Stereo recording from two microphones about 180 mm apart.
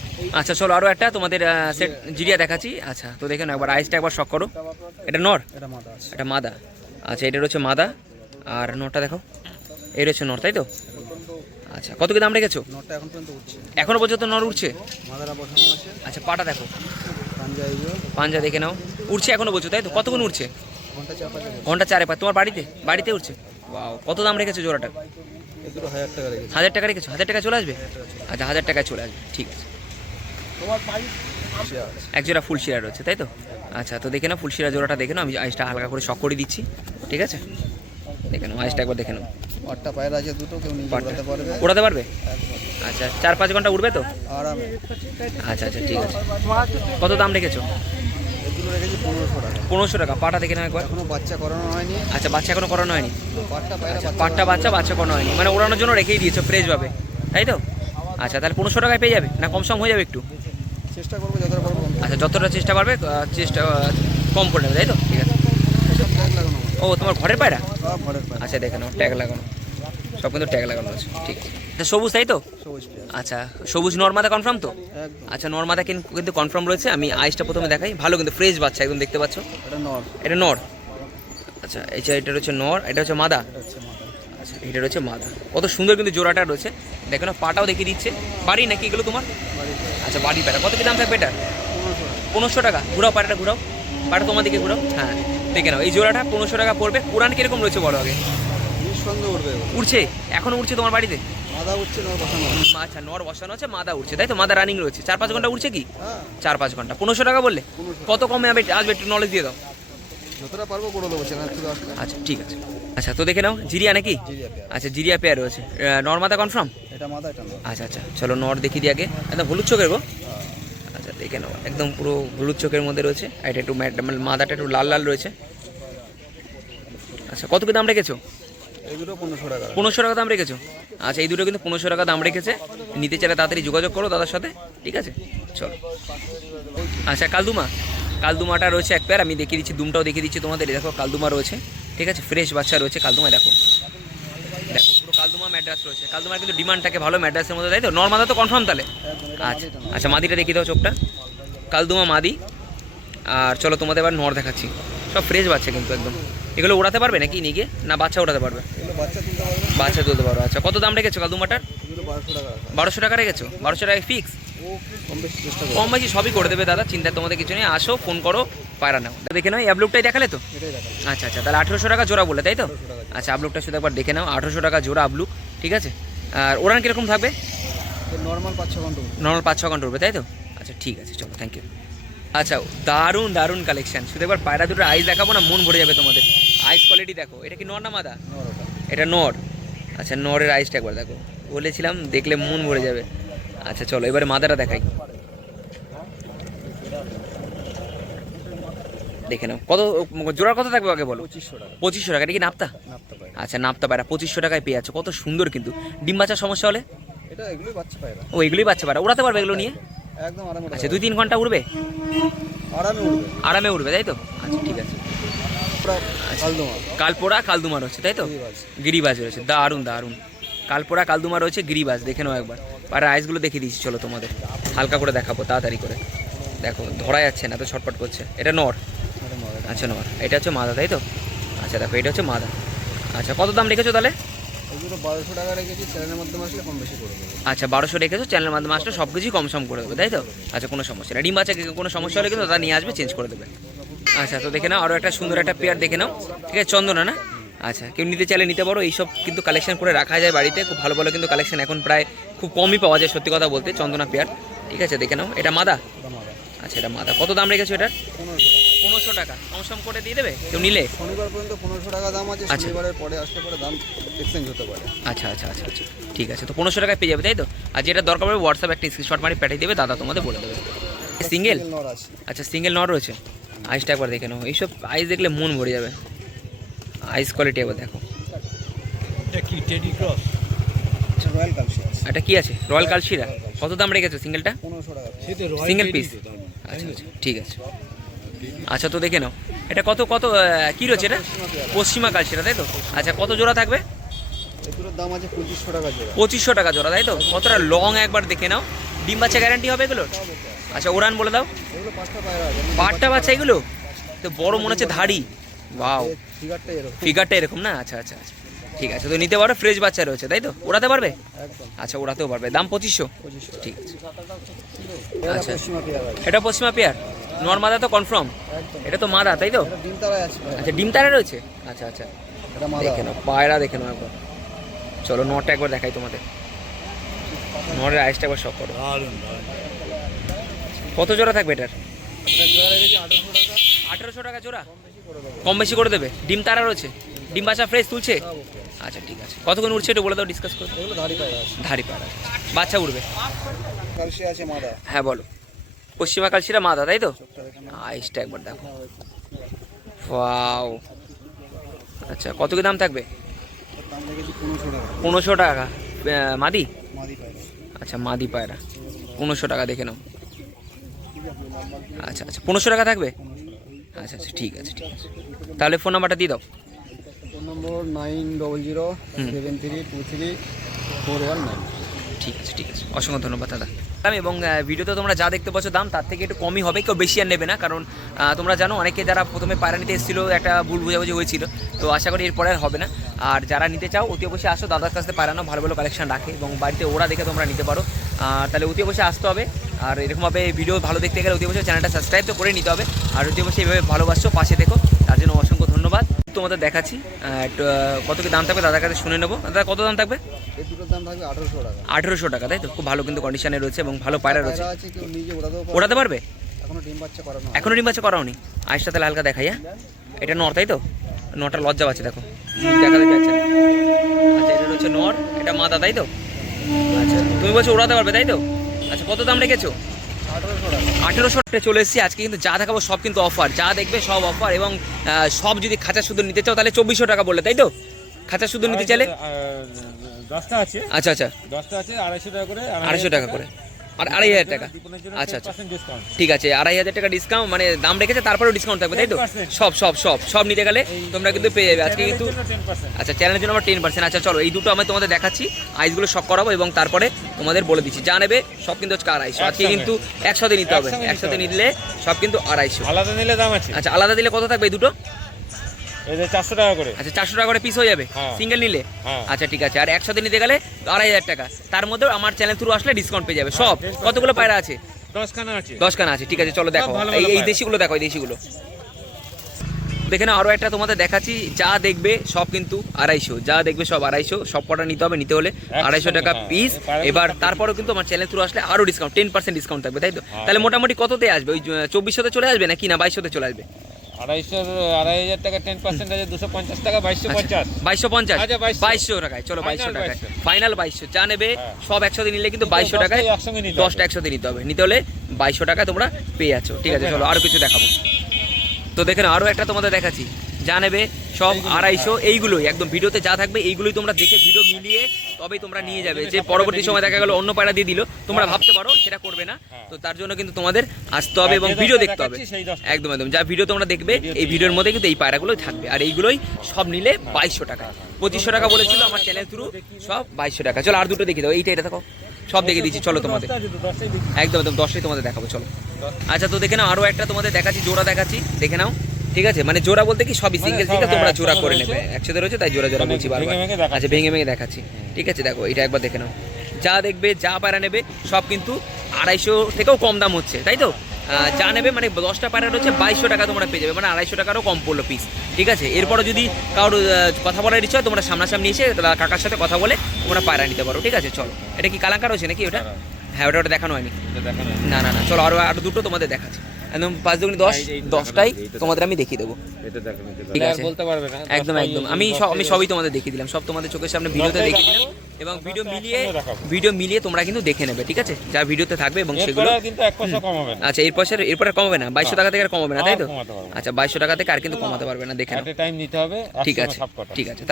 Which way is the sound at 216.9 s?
5° right (ahead or behind).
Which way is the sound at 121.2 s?
5° right (ahead or behind).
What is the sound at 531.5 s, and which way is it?
A man's voice, centre (ahead or behind).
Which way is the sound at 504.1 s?
65° right (ahead or behind).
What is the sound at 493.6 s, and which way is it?
Speech, 5° right (ahead or behind).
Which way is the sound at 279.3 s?
40° right (ahead or behind).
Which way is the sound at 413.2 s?
70° right (ahead or behind).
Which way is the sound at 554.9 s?
Centre (ahead or behind).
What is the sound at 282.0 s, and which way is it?
Speech, 5° right (ahead or behind).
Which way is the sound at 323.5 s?
5° right (ahead or behind).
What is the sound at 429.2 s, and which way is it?
Speech, 15° left (ahead or behind).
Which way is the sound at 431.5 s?
20° left (ahead or behind).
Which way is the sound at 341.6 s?
Centre (ahead or behind).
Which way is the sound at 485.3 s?
5° right (ahead or behind).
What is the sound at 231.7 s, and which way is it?
Speech, 5° right (ahead or behind).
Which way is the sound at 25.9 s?
5° right (ahead or behind).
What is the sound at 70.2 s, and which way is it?
Speech, centre (ahead or behind).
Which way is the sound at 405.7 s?
5° right (ahead or behind).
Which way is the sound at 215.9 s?
30° right (ahead or behind).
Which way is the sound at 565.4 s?
Centre (ahead or behind).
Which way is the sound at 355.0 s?
10° right (ahead or behind).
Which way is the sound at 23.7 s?
5° right (ahead or behind).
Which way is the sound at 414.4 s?
10° right (ahead or behind).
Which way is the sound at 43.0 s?
5° right (ahead or behind).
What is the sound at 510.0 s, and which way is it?
Speech, 5° right (ahead or behind).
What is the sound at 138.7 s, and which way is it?
Speech, centre (ahead or behind).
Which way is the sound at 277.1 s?
5° right (ahead or behind).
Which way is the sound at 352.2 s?
5° right (ahead or behind).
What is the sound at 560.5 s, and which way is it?
Speech, centre (ahead or behind).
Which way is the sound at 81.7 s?
5° right (ahead or behind).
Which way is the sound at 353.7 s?
50° right (ahead or behind).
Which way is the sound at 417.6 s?
Centre (ahead or behind).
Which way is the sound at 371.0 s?
30° right (ahead or behind).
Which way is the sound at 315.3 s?
5° right (ahead or behind).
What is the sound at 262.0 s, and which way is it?
Speech, 10° right (ahead or behind).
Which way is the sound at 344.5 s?
5° right (ahead or behind).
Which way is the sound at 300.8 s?
5° right (ahead or behind).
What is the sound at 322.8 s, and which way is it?
Speech, 5° right (ahead or behind).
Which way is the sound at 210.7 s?
5° right (ahead or behind).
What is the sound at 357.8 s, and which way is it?
Speech, 5° right (ahead or behind).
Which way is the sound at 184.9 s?
Centre (ahead or behind).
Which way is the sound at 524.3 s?
5° right (ahead or behind).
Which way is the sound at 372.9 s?
5° right (ahead or behind).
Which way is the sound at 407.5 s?
5° right (ahead or behind).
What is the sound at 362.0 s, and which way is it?
Speech, centre (ahead or behind).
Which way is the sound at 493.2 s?
25° right (ahead or behind).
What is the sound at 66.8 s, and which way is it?
Speech, 5° right (ahead or behind).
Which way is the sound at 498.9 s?
Centre (ahead or behind).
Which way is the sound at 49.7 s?
5° right (ahead or behind).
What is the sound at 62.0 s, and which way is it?
Speech, centre (ahead or behind).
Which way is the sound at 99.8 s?
5° right (ahead or behind).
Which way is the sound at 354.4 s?
25° right (ahead or behind).